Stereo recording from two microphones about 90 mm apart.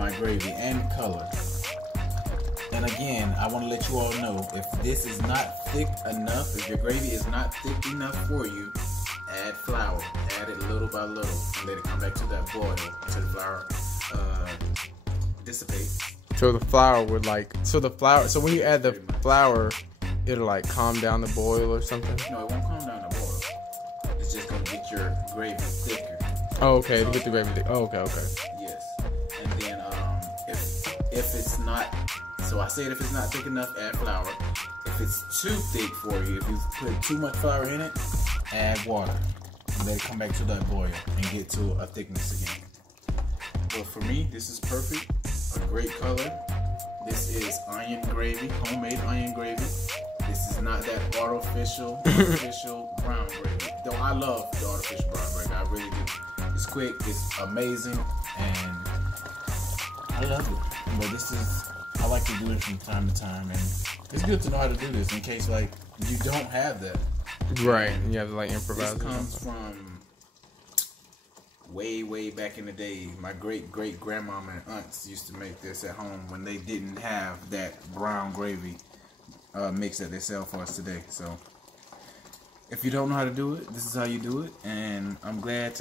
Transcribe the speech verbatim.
my gravy and color. And again, I want to let you all know, if this is not thick enough, if your gravy is not thick enough for you, add flour. Add it little by little and let it come back to that boil until the flour uh, dissipates. So the flour would like, so the flour, so when you add the flour, it'll like calm down the boil or something? No, it won't calm down the boil. It's just going to get your gravy thicker. Oh, okay, so, to get the gravy thick. Oh, okay, okay. Yes. And then um, if, if it's not, so I said if it's not thick enough, add flour. If it's too thick for you, if you put too much flour in it, add water. And let it come back to that boil and get to a thickness again. Well, for me, this is perfect. A great color. This is onion gravy, homemade onion gravy. This is not that artificial, artificial brown gravy. Though I love the artificial brown gravy, I really do. It's quick, it's amazing, and I love it. But this is, I like to do it from time to time, and it's good to know how to do this in case like you don't have that. Right, and you have to like improvise. This comes from way, way back in the day. My great, great grandmama and aunts used to make this at home when they didn't have that brown gravy uh, mix that they sell for us today. So if you don't know how to do it, this is how you do it, and I'm glad to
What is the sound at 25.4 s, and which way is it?
Speech, centre (ahead or behind).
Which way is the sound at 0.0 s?
Centre (ahead or behind).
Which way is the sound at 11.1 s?
Centre (ahead or behind).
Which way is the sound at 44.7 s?
Centre (ahead or behind).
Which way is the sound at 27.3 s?
90° left.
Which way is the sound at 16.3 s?
20° left (ahead or behind).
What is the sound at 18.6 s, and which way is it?
Speech, 60° left (ahead or behind).